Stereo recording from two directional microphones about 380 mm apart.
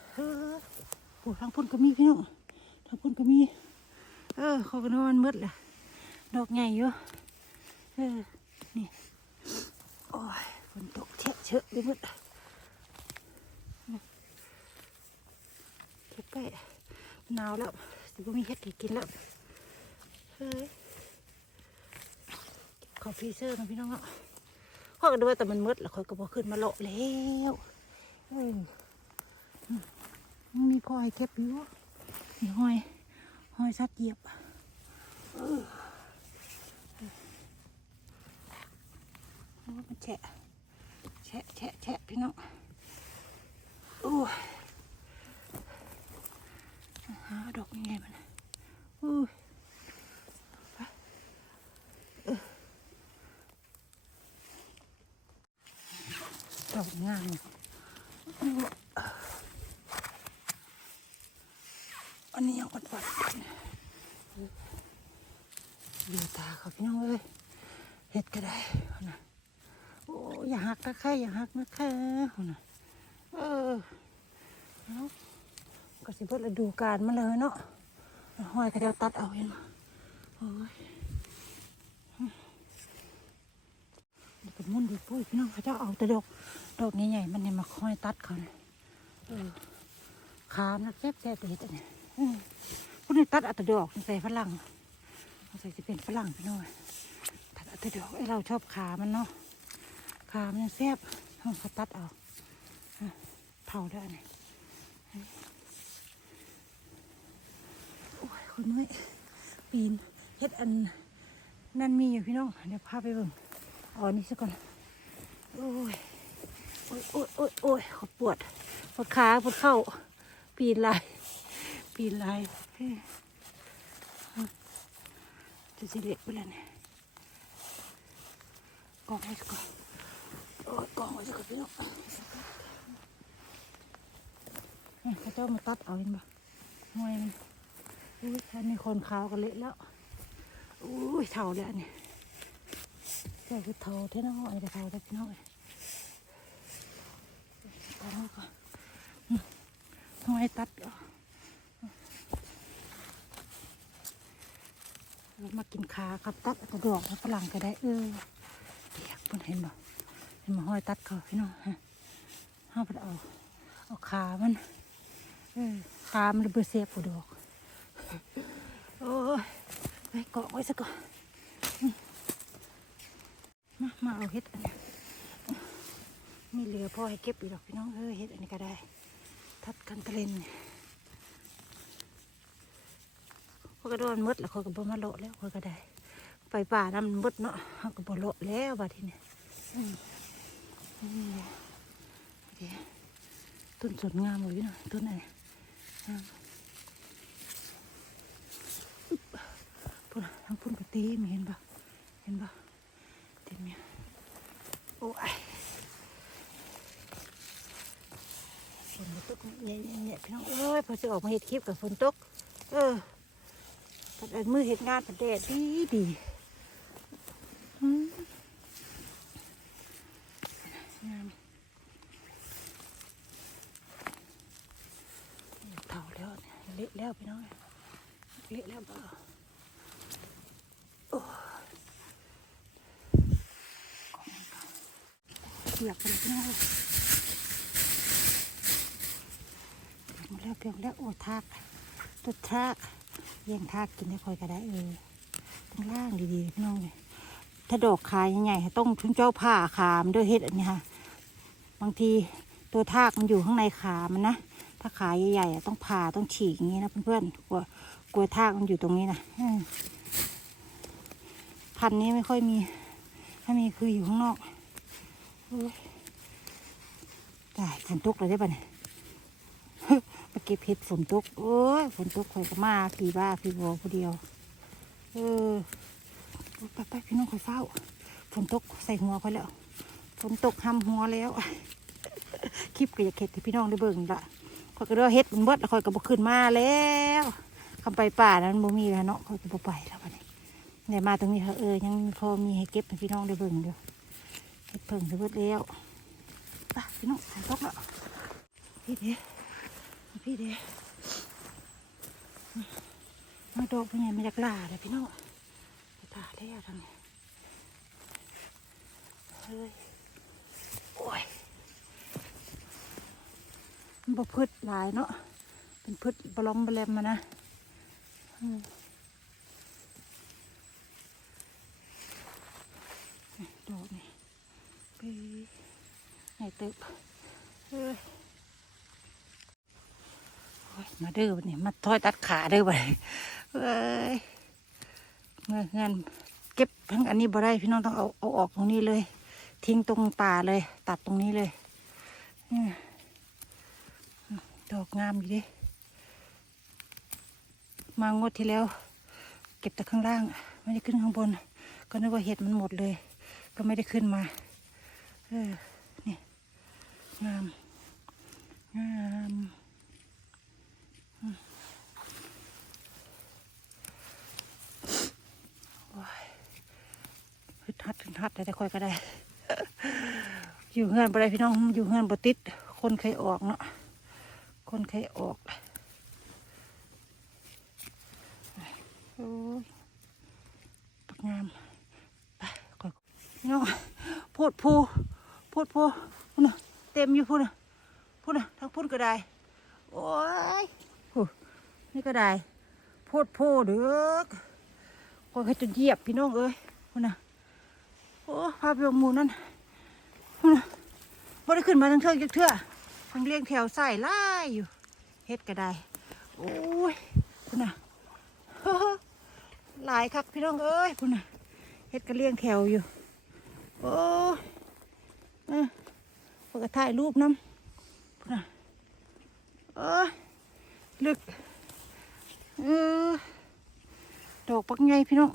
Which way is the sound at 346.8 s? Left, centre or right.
Centre.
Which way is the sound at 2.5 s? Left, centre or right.
Centre.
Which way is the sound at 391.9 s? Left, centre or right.
Centre.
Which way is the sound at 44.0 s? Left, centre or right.
Centre.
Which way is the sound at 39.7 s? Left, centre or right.
Centre.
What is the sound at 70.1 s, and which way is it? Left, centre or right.
Wild animals, centre.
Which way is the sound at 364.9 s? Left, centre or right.
Centre.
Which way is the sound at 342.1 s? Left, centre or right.
Centre.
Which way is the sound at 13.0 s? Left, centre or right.
Centre.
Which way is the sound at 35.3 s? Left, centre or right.
Centre.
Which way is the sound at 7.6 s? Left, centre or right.
Centre.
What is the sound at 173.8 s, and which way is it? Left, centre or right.
Speech, centre.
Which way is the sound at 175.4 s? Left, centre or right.
Centre.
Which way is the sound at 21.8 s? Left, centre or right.
Centre.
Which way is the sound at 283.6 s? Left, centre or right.
Centre.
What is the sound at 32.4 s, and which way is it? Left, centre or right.
Speech, centre.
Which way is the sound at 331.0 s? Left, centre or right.
Centre.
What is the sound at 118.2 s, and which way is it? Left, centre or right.
Speech, centre.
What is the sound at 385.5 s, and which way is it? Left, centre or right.
Speech, centre.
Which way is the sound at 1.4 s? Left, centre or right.
Centre.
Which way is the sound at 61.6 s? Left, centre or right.
Left.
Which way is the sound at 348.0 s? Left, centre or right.
Centre.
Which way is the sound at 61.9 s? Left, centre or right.
Centre.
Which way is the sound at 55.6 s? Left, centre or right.
Left.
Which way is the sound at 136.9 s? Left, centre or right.
Centre.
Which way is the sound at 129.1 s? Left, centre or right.
Centre.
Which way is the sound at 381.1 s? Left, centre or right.
Centre.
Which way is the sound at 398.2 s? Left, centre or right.
Centre.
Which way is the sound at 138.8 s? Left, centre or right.
Centre.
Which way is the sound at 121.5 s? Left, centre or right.
Centre.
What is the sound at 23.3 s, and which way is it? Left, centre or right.
Speech, centre.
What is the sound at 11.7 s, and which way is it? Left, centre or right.
Speech, left.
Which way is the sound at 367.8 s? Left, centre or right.
Centre.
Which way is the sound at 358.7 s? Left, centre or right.
Centre.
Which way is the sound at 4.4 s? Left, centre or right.
Centre.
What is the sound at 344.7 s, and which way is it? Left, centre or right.
Speech, centre.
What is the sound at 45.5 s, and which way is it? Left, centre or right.
Horse, centre.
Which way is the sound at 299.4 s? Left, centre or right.
Left.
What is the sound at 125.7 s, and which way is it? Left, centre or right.
Speech, centre.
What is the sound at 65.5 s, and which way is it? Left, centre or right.
Speech, centre.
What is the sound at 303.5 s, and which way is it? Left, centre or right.
Speech, centre.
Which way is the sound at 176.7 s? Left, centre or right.
Centre.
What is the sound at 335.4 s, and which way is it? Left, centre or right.
Speech, centre.